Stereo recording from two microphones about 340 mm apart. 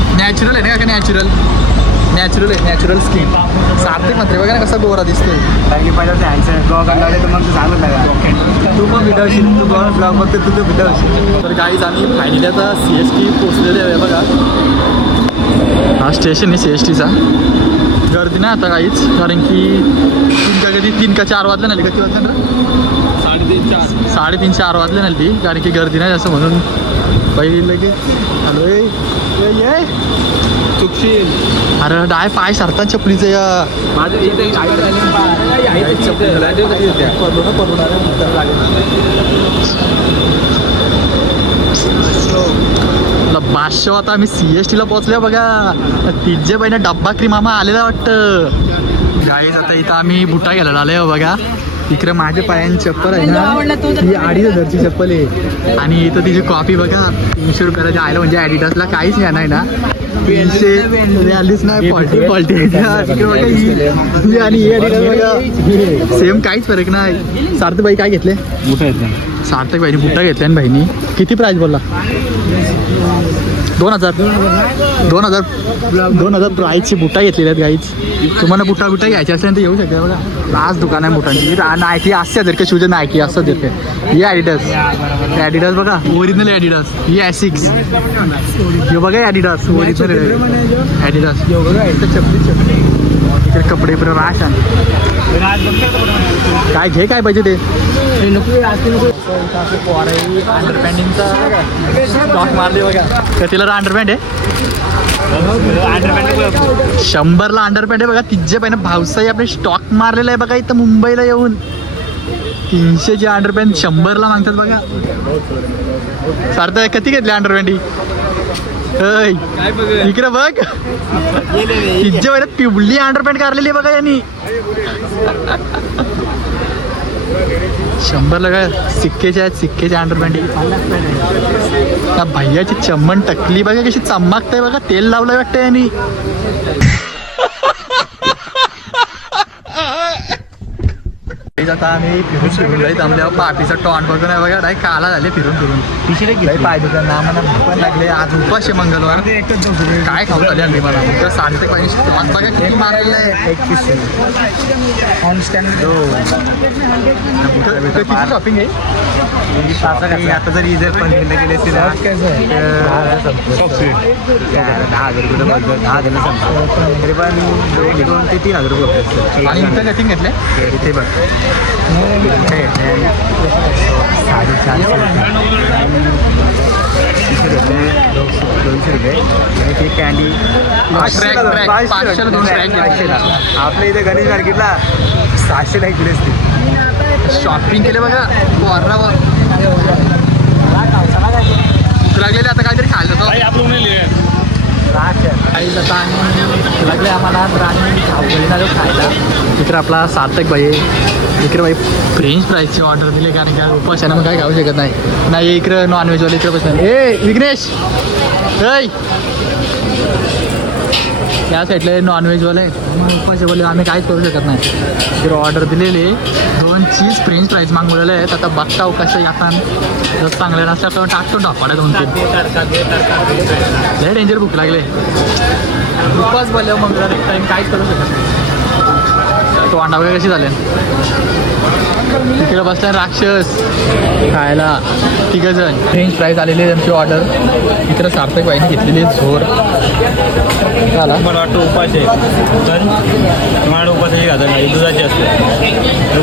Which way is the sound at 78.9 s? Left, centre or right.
Centre.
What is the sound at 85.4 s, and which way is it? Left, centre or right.
Speech, centre.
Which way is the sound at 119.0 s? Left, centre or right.
Centre.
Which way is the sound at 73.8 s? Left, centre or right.
Centre.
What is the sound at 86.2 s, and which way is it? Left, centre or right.
Speech, left.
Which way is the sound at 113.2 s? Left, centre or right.
Right.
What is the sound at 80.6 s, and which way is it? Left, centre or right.
Speech, centre.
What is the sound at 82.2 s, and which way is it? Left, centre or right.
Speech, centre.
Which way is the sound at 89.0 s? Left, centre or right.
Centre.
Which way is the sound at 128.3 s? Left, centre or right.
Centre.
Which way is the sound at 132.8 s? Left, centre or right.
Centre.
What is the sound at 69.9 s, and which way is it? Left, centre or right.
Speech, centre.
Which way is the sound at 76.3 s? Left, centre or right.
Right.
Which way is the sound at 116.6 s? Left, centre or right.
Centre.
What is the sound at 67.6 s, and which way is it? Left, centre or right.
Speech, centre.